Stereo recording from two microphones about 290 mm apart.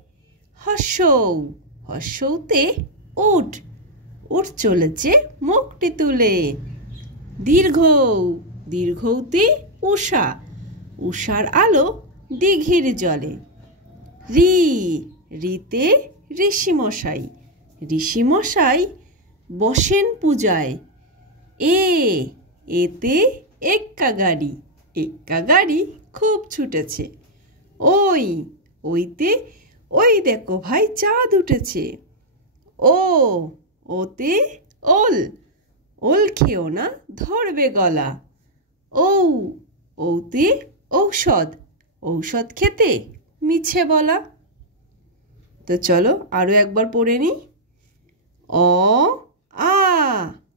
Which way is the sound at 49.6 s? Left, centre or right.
Right.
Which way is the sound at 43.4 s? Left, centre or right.
Right.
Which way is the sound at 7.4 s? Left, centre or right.
Right.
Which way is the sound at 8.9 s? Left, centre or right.
Right.